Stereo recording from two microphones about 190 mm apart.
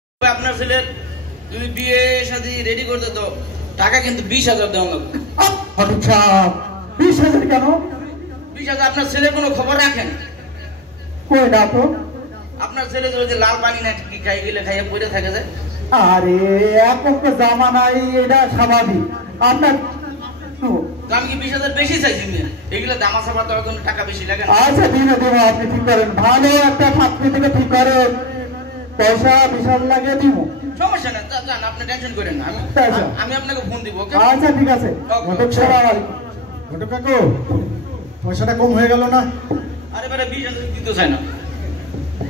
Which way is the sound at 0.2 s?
60° right (ahead or behind).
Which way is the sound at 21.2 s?
60° right (ahead or behind).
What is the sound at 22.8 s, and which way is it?
A man's voice, 60° right (ahead or behind).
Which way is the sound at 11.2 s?
60° right (ahead or behind).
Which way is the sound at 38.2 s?
60° right (ahead or behind).